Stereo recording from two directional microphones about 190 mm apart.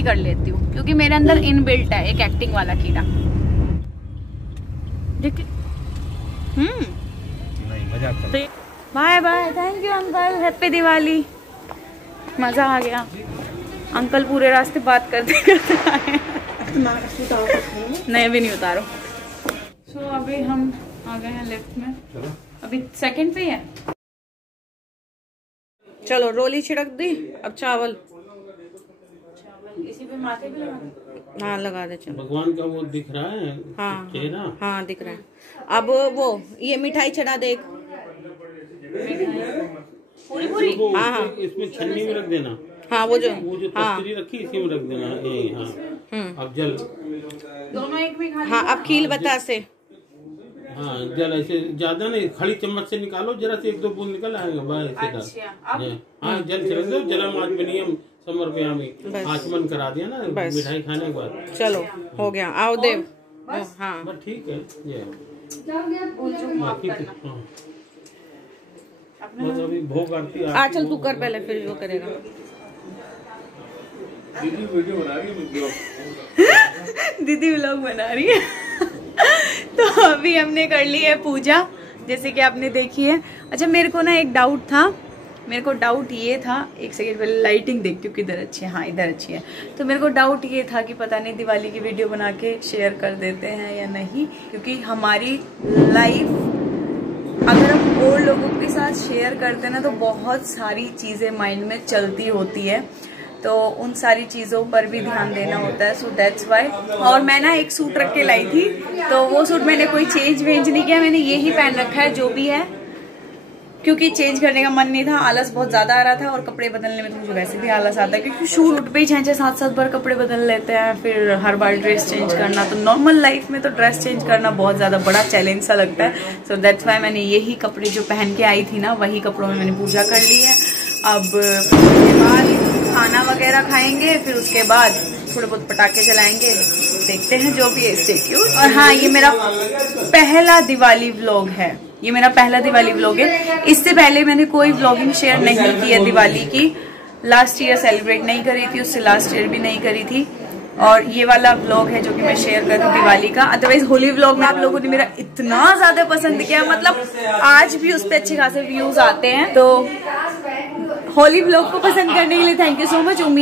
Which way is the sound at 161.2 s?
15° right (ahead or behind).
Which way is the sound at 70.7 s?
15° right (ahead or behind).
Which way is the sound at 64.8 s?
25° left (ahead or behind).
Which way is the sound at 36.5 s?
30° left (ahead or behind).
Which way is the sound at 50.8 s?
25° left (ahead or behind).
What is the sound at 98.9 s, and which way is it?
A woman's voice, 15° right (ahead or behind).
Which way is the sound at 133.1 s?
10° right (ahead or behind).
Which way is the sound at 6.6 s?
5° left (ahead or behind).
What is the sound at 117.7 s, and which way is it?
A woman's voice, 10° right (ahead or behind).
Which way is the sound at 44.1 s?
40° left (ahead or behind).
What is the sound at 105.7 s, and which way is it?
A woman's voice, 10° right (ahead or behind).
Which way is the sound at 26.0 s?
10° left (ahead or behind).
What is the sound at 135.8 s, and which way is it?
A woman's voice, 15° right (ahead or behind).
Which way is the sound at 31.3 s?
10° left (ahead or behind).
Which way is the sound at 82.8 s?
15° right (ahead or behind).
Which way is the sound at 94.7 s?
10° right (ahead or behind).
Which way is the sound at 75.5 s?
10° right (ahead or behind).